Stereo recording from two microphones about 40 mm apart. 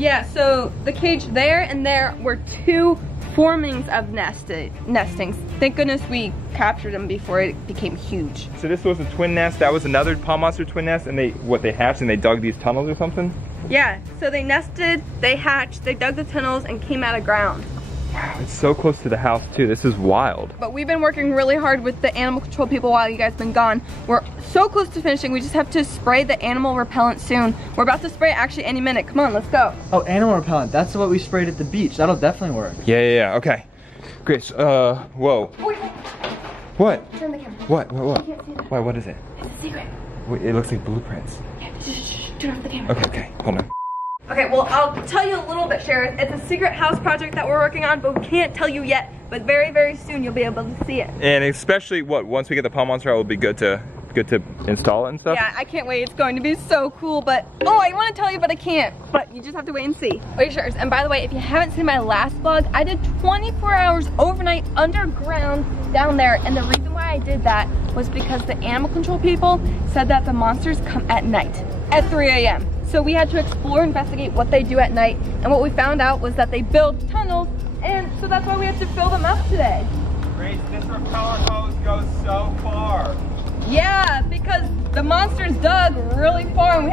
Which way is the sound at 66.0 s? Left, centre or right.
Right.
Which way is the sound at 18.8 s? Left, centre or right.
Right.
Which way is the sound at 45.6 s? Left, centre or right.
Right.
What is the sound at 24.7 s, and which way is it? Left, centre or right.
Speech, centre.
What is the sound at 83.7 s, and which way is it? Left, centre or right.
Speech, left.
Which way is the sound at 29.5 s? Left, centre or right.
Right.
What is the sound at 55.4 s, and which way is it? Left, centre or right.
Speech, centre.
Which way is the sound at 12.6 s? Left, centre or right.
Right.